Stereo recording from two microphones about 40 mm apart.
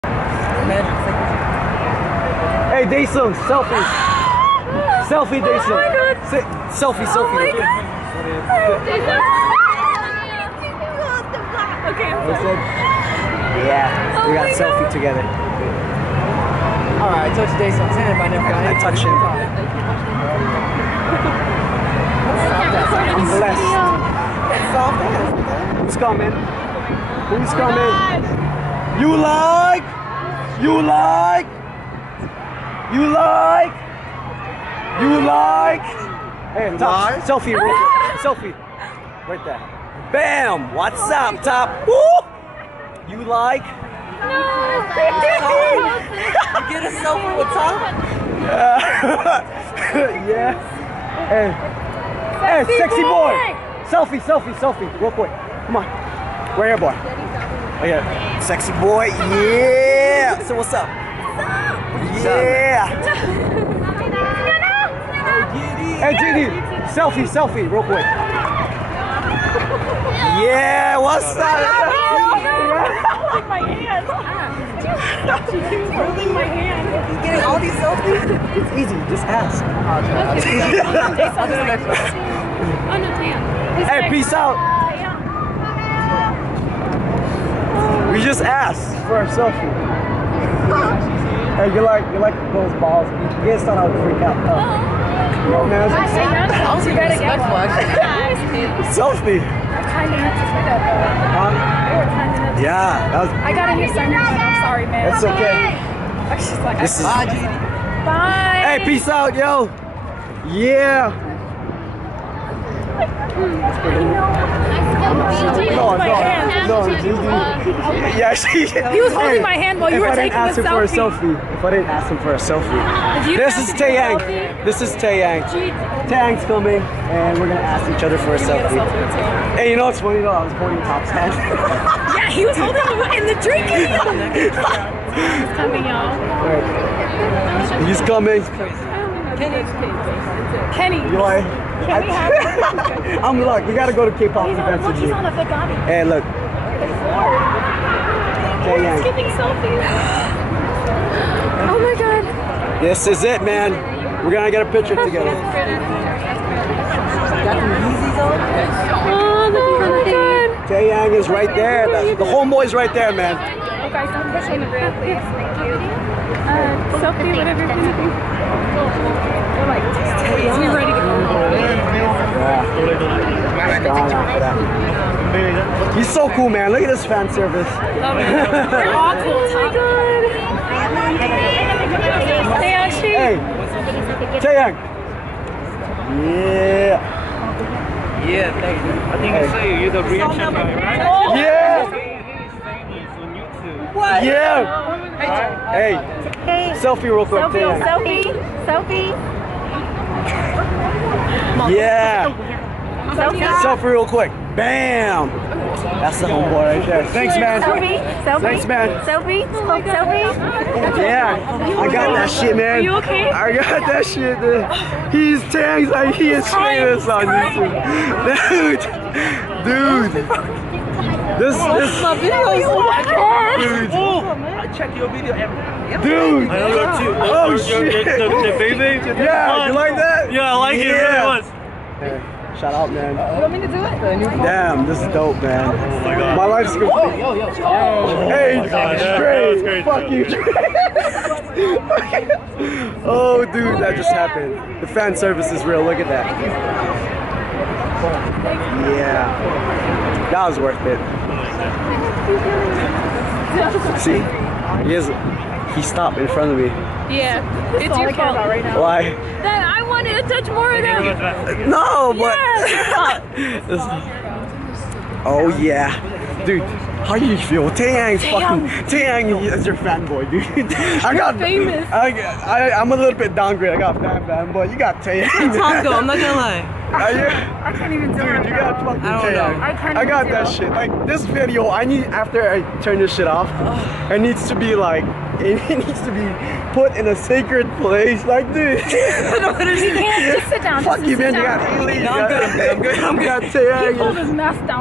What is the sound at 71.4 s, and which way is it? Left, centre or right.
Hubbub, right.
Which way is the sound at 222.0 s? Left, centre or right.
Left.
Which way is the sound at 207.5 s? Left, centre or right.
Right.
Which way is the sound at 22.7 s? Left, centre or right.
Centre.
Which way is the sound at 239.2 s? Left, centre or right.
Right.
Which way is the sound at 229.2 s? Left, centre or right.
Centre.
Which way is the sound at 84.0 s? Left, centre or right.
Right.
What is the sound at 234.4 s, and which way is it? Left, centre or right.
Speech, centre.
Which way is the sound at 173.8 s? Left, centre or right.
Right.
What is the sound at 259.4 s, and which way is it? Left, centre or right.
Speech, right.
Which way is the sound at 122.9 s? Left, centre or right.
Right.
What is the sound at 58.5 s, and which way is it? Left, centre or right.
A man's voice, centre.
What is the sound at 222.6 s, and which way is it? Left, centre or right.
Speech, left.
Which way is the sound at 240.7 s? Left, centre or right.
Right.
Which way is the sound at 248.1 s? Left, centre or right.
Right.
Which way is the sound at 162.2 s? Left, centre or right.
Centre.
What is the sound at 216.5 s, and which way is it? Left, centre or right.
Speech, centre.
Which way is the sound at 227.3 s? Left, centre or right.
Centre.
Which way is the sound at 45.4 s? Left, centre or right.
Centre.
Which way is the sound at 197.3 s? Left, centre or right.
Right.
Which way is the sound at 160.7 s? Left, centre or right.
Centre.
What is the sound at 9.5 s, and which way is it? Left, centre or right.
Crowd, right.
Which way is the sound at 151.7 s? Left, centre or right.
Right.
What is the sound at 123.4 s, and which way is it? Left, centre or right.
Speech, centre.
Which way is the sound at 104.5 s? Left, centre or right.
Centre.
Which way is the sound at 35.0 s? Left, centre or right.
Centre.